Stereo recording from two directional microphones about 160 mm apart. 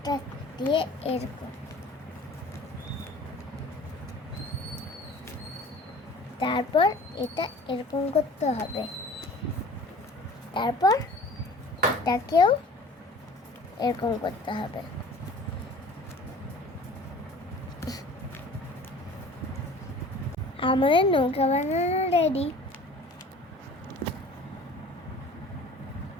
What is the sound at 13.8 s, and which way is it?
Speech, 25° left (ahead or behind).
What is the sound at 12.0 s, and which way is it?
A child's voice, 25° left (ahead or behind).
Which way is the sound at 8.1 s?
45° left (ahead or behind).